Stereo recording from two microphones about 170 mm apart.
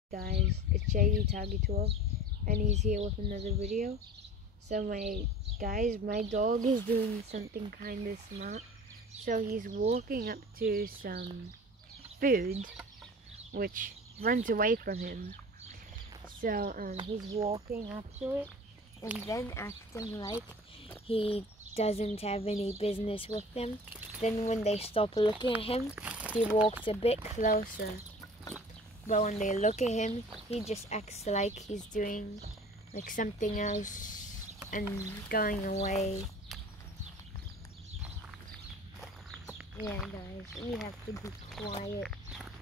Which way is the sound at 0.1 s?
65° right (ahead or behind).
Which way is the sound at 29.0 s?
50° left (ahead or behind).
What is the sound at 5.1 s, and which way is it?
Speech, 60° right (ahead or behind).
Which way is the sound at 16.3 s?
55° right (ahead or behind).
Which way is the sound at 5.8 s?
45° right (ahead or behind).